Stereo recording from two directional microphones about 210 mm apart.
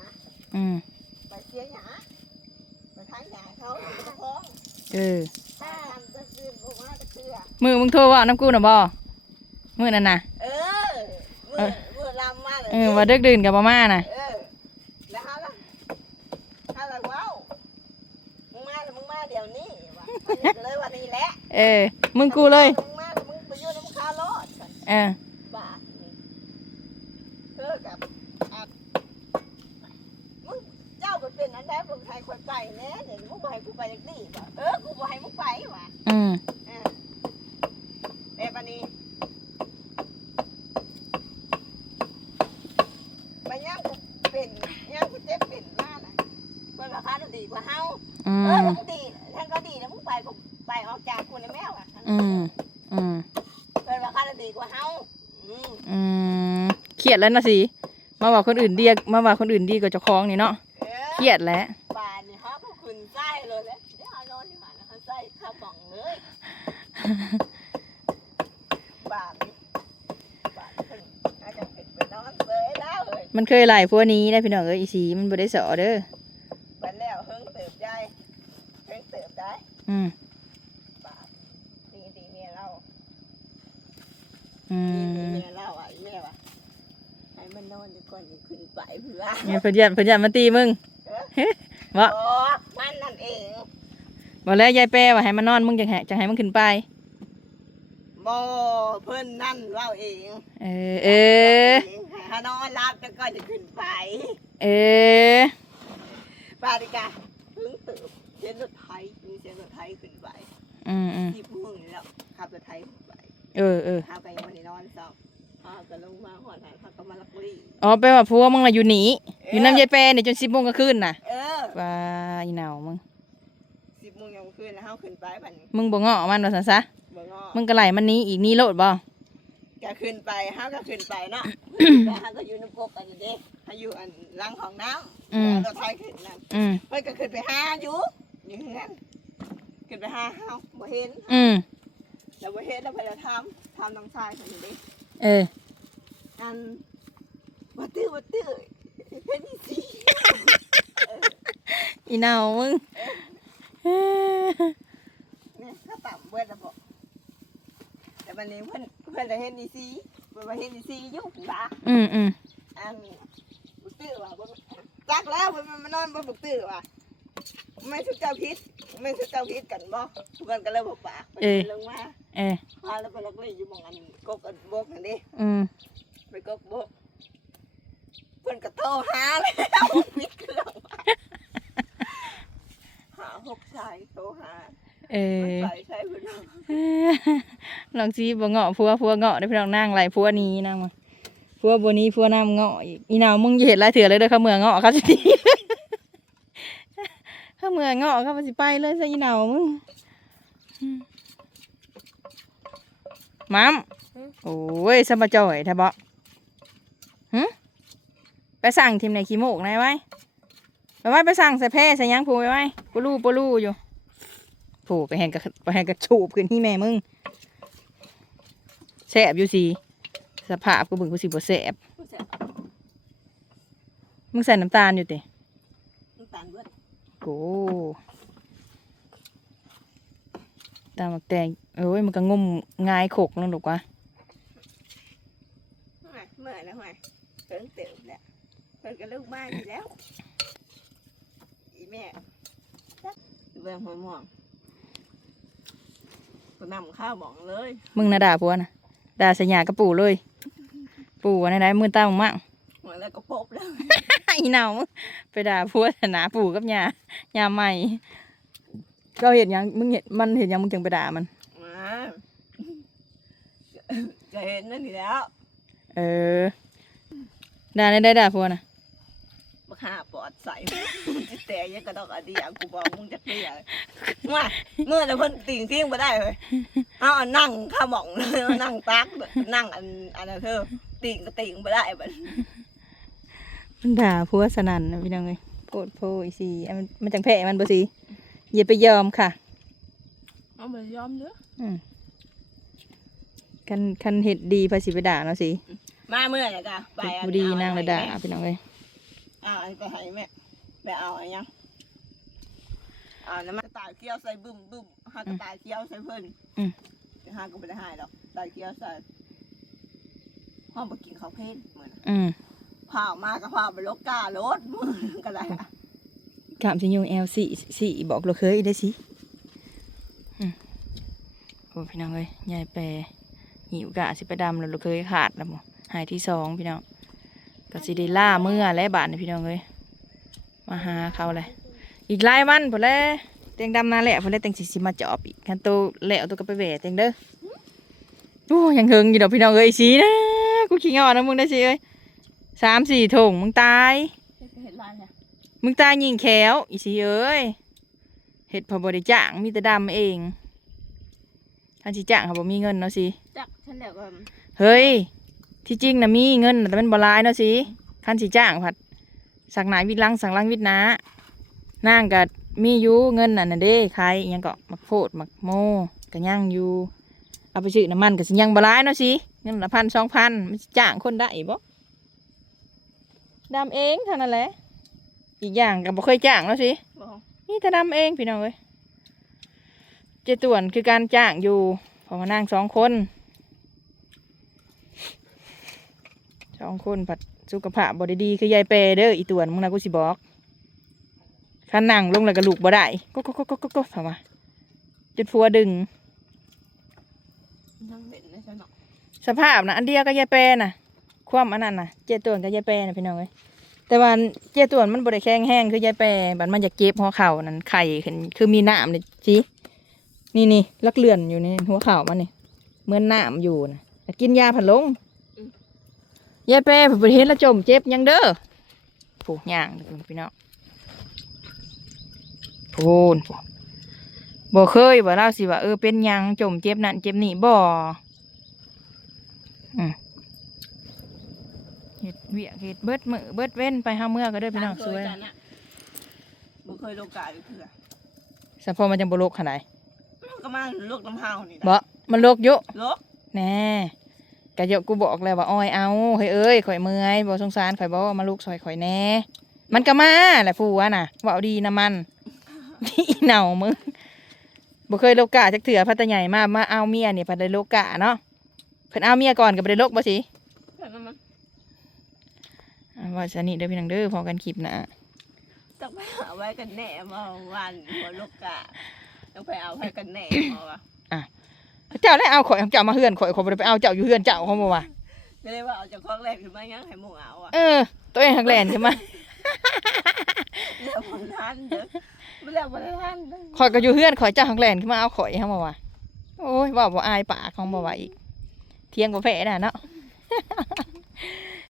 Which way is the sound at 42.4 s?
10° right (ahead or behind).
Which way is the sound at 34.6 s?
5° right (ahead or behind).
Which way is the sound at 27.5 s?
15° right (ahead or behind).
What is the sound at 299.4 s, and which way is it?
Speech, 30° right (ahead or behind).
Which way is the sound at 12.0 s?
15° right (ahead or behind).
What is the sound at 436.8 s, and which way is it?
Speech, 5° left (ahead or behind).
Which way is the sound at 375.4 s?
15° right (ahead or behind).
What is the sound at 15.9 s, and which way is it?
Clip-clop, 10° right (ahead or behind).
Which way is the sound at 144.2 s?
40° right (ahead or behind).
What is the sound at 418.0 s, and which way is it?
Speech, 10° left (ahead or behind).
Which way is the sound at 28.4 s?
10° right (ahead or behind).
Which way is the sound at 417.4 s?
30° left (ahead or behind).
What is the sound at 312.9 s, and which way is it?
Speech, 20° right (ahead or behind).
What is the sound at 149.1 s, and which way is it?
A child's voice, 10° right (ahead or behind).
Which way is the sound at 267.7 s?
Centre (ahead or behind).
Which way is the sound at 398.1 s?
10° right (ahead or behind).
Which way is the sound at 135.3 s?
5° left (ahead or behind).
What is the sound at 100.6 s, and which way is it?
Speech, 5° left (ahead or behind).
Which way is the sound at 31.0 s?
15° right (ahead or behind).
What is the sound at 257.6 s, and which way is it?
Speech, 5° right (ahead or behind).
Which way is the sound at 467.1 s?
Centre (ahead or behind).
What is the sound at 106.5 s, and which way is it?
Speech, 10° right (ahead or behind).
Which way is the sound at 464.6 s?
10° left (ahead or behind).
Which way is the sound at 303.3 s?
10° right (ahead or behind).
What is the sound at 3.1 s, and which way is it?
Speech, 15° right (ahead or behind).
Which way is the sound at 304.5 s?
Centre (ahead or behind).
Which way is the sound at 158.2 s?
15° right (ahead or behind).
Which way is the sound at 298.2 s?
15° left (ahead or behind).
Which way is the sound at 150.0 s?
35° right (ahead or behind).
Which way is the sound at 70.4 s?
10° right (ahead or behind).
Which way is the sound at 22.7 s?
10° right (ahead or behind).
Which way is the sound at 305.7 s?
10° right (ahead or behind).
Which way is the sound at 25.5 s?
10° right (ahead or behind).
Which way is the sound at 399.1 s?
10° right (ahead or behind).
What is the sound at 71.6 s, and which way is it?
Speech, centre (ahead or behind).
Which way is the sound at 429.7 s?
5° right (ahead or behind).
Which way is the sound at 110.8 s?
Centre (ahead or behind).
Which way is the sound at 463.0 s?
Centre (ahead or behind).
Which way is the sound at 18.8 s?
10° right (ahead or behind).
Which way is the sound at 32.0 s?
15° right (ahead or behind).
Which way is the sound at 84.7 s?
5° right (ahead or behind).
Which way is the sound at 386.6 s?
10° right (ahead or behind).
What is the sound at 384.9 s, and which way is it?
Snort, 10° right (ahead or behind).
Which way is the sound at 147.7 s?
20° right (ahead or behind).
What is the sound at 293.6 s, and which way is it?
Speech, 5° right (ahead or behind).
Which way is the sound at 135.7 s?
10° right (ahead or behind).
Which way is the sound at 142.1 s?
30° right (ahead or behind).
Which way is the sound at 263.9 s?
10° right (ahead or behind).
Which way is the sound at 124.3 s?
5° right (ahead or behind).